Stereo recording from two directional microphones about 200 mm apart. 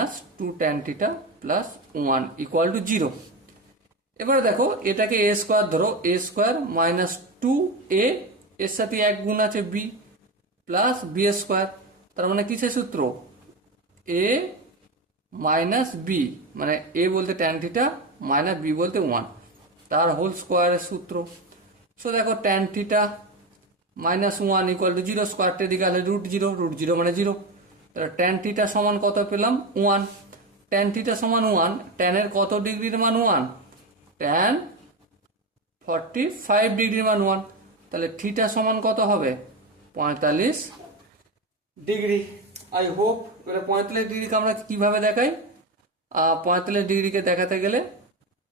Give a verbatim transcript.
Two tan theta plus one equal to zero. এবারে দেখো এটাকে এ স্কোয়ার ধরো, এ স্কোয়ার মাইনাস টু এ এর সাথে এক গুণ আছে বি প্লাস বি স্কোয়ার, তার মানে কিসের সূত্র এ মাইনাস বি, মানে এ বলতে ট্যান থিটা মাইনাস বি বলতে ওয়ান, তার হোল স্কোয়ারের সূত্র। সো দেখো tan theta minus one equal to zero, স্কোয়ারটা দিকে গেলে রুট জিরো, রুট জিরো মানে জিরো, তাহলে ট্যান থিটা সমান কত পেলাম ওয়ান। ট্যান থিটা সমান ওয়ান, ট্যানের কত ডিগ্রির মান ওয়ান, ট্যান ফর্টি ফাইভ ডিগ্রির মান ওয়ান, তাহলে থিটা সমান কত হবে পঁয়তাল্লিশ ডিগ্রি। আই হোপ এবার পঁয়তাল্লিশ ডিগ্রিকে আমরা কিভাবে দেখাই, পঁয়তাল্লিশ ডিগ্রিকে দেখাতে গেলে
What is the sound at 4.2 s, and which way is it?
Speech, 45° right (ahead or behind).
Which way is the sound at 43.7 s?
45° right (ahead or behind).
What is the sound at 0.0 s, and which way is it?
Speech, 45° right (ahead or behind).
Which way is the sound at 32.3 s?
45° right (ahead or behind).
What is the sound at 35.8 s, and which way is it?
Speech, 45° right (ahead or behind).